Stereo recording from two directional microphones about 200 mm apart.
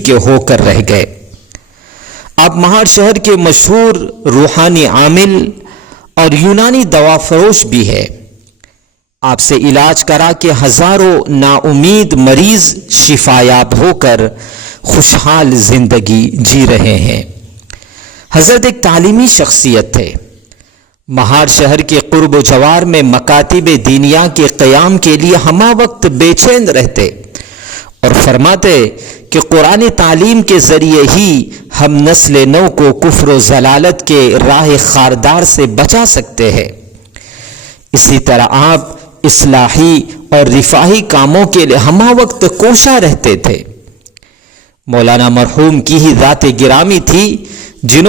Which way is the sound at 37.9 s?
40° right (ahead or behind).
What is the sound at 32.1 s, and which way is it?
Speech, 40° right (ahead or behind).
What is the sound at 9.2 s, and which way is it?
Speech, 45° right (ahead or behind).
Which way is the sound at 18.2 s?
45° right (ahead or behind).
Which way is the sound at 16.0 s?
40° right (ahead or behind).